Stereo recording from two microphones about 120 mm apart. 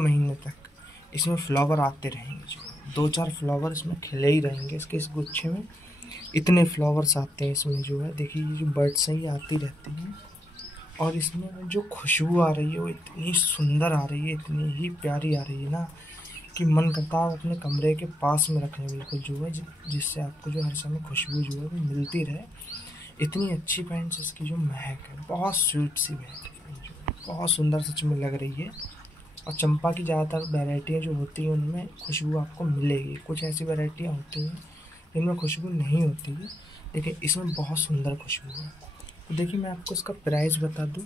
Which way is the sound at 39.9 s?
25° left (ahead or behind).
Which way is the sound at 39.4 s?
50° left (ahead or behind).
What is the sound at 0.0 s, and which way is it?
Speech, 15° left (ahead or behind).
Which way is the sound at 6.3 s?
30° left (ahead or behind).